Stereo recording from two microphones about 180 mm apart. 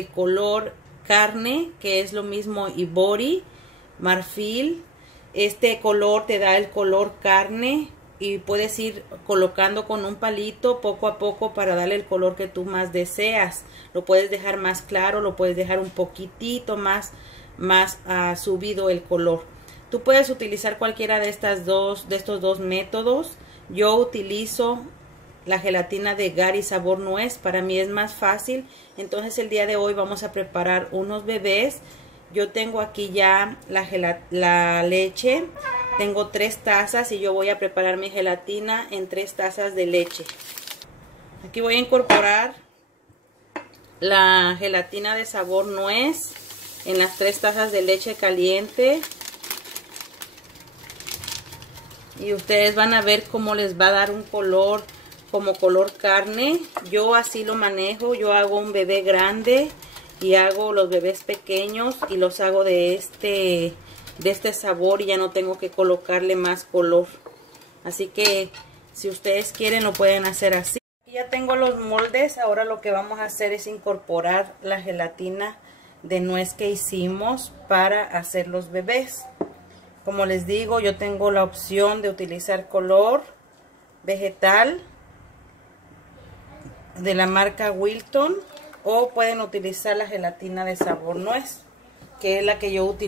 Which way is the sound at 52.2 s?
35° right (ahead or behind).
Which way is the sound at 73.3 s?
50° right (ahead or behind).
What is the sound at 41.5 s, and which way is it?
Speech, 40° right (ahead or behind).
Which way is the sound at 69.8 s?
45° right (ahead or behind).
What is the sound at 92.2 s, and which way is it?
Speech, 40° right (ahead or behind).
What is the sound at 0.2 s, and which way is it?
Speech, 35° right (ahead or behind).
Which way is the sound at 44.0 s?
30° right (ahead or behind).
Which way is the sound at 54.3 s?
40° right (ahead or behind).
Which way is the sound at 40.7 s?
Centre (ahead or behind).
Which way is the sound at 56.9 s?
45° right (ahead or behind).